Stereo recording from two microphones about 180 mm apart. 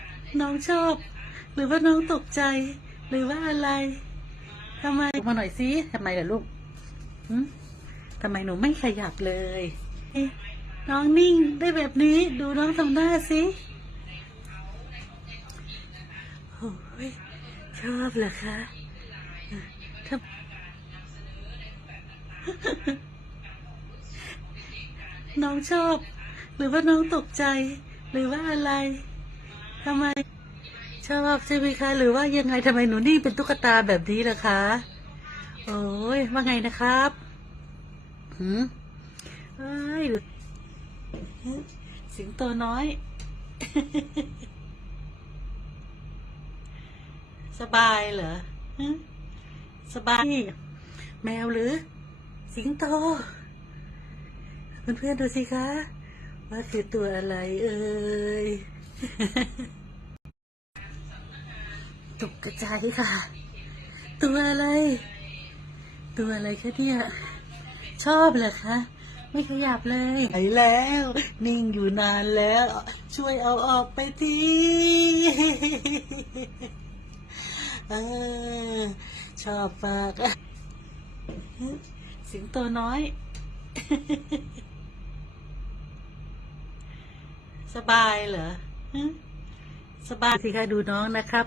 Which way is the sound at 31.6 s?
10° right (ahead or behind).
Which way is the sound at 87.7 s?
Centre (ahead or behind).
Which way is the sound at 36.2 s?
10° right (ahead or behind).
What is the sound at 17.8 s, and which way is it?
A woman's voice, 10° left (ahead or behind).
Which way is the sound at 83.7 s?
Centre (ahead or behind).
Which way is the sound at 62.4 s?
15° right (ahead or behind).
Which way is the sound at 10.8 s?
Centre (ahead or behind).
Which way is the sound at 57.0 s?
15° left (ahead or behind).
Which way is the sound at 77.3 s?
20° left (ahead or behind).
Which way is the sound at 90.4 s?
10° right (ahead or behind).